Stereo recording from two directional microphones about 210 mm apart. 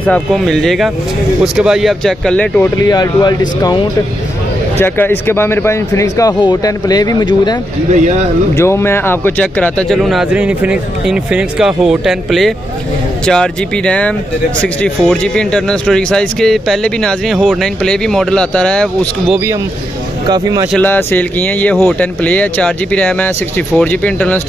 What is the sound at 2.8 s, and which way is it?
A man's voice, 20° left (ahead or behind).